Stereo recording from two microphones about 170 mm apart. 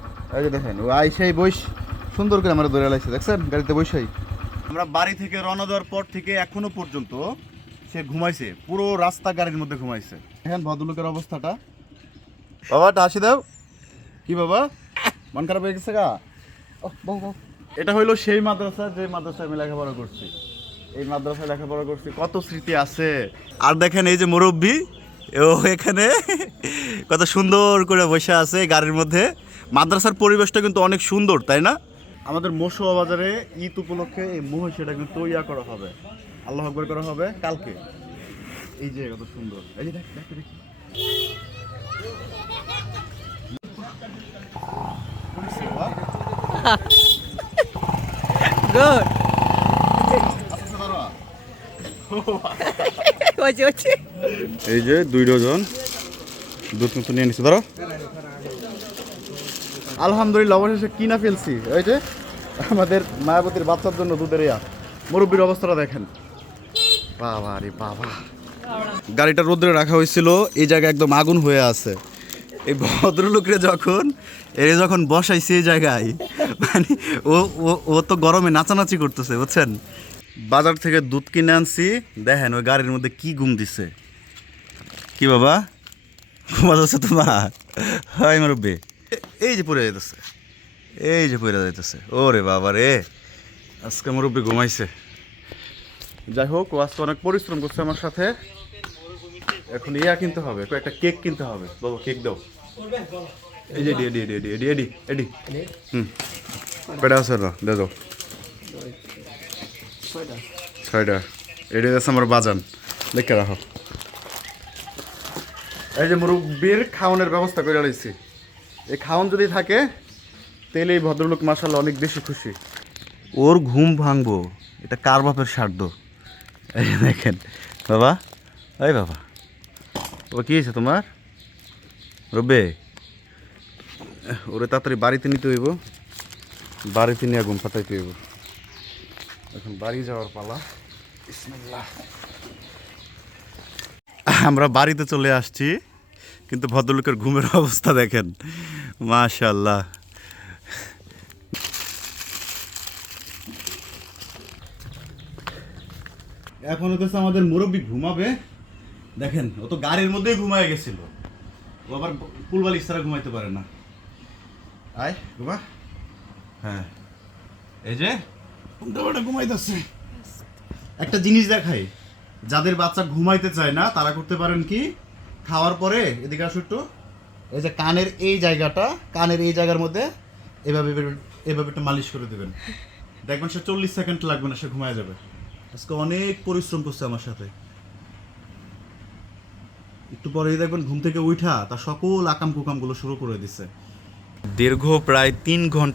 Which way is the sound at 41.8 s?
80° left.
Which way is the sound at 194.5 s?
5° left (ahead or behind).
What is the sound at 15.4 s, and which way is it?
Speech, 30° right (ahead or behind).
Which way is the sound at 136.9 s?
10° left (ahead or behind).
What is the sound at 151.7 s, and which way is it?
Crushing, centre (ahead or behind).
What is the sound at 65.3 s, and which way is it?
Speech, centre (ahead or behind).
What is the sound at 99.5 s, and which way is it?
Speech, 10° right (ahead or behind).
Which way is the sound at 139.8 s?
5° right (ahead or behind).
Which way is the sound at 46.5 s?
5° left (ahead or behind).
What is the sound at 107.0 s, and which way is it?
Speech, 20° right (ahead or behind).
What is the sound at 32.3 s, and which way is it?
A man's voice, 20° right (ahead or behind).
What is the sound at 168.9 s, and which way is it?
Speech, 25° right (ahead or behind).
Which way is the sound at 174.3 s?
15° right (ahead or behind).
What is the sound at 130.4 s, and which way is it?
A man's voice, 10° left (ahead or behind).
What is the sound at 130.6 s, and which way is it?
Speech, 10° left (ahead or behind).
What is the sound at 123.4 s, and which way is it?
A man's voice, 15° left (ahead or behind).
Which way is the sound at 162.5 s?
5° right (ahead or behind).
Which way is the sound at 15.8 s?
5° right (ahead or behind).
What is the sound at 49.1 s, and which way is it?
Vehicle, 40° left (ahead or behind).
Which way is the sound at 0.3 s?
15° right (ahead or behind).